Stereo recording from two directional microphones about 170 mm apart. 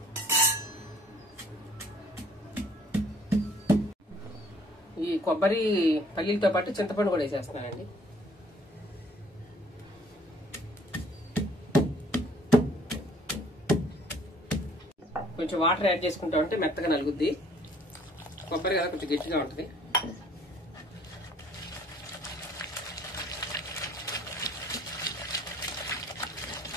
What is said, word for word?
ఈ కొబ్బరి పల్లీలతో పాటు చింతపండు కూడా వేసేస్తున్నానండి. కొంచెం వాటర్ యాడ్ చేసుకుంటా ఉంటే మెత్తగా నలుగుద్ది. కొబ్బరి కదా కొంచెం గట్టిగా ఉంటుంది.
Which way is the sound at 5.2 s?
15° left (ahead or behind).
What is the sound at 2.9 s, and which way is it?
Music, 15° right (ahead or behind).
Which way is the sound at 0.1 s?
15° right (ahead or behind).